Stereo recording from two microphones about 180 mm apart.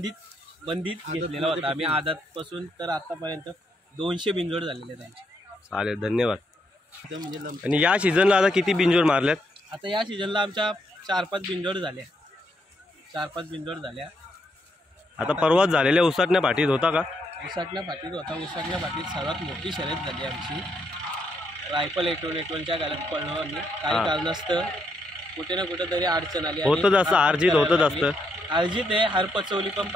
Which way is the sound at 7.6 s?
5° right (ahead or behind).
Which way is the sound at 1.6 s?
30° right (ahead or behind).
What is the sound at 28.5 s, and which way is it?
Speech, 25° right (ahead or behind).